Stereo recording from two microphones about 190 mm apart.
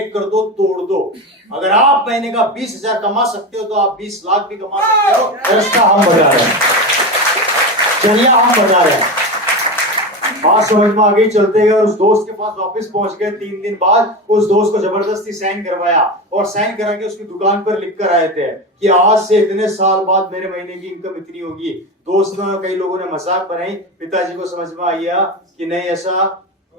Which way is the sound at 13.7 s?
35° right (ahead or behind).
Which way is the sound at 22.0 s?
35° right (ahead or behind).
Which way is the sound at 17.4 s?
35° right (ahead or behind).